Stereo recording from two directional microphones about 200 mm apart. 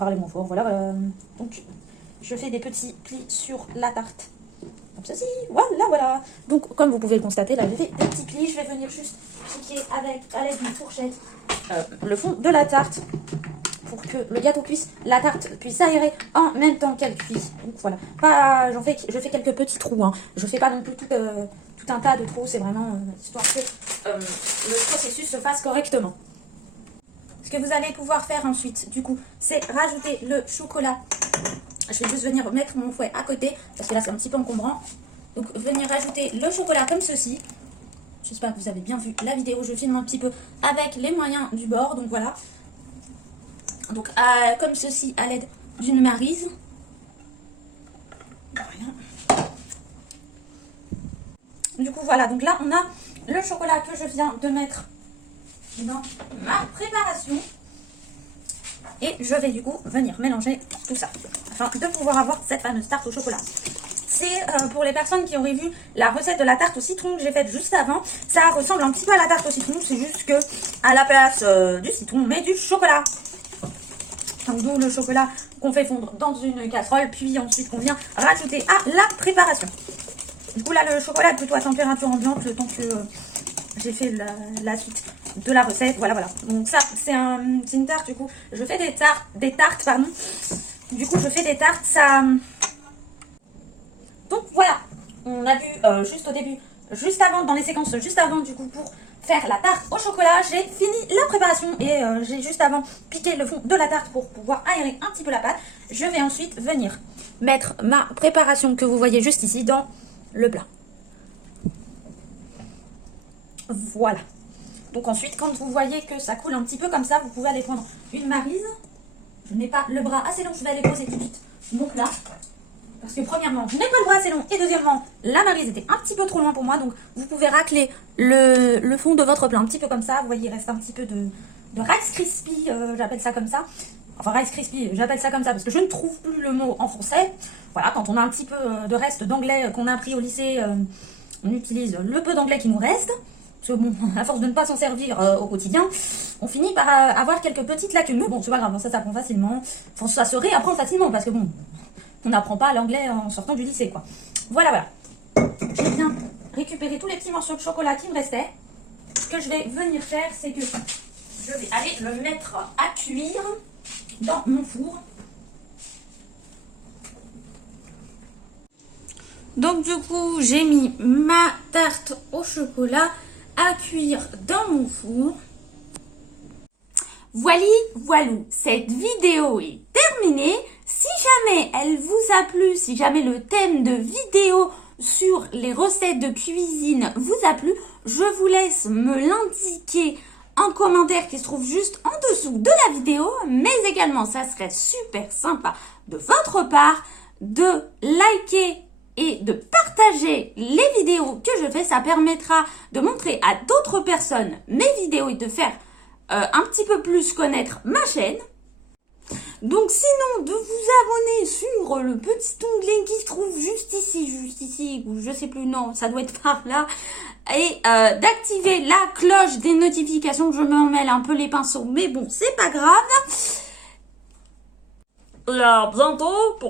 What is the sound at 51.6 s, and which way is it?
A woman's voice, 5° left (ahead or behind).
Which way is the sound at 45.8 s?
30° left (ahead or behind).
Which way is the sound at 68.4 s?
10° right (ahead or behind).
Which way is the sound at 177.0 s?
5° left (ahead or behind).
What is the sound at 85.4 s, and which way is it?
A woman's voice, 5° right (ahead or behind).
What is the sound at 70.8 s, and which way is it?
A woman's voice, 10° right (ahead or behind).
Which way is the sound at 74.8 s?
15° right (ahead or behind).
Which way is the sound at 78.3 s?
10° right (ahead or behind).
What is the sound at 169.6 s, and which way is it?
Speech, centre (ahead or behind).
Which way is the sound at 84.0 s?
Centre (ahead or behind).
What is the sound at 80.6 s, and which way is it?
A woman's voice, 10° right (ahead or behind).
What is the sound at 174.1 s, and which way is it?
A woman's voice, 10° left (ahead or behind).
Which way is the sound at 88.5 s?
5° right (ahead or behind).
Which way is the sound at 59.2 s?
10° right (ahead or behind).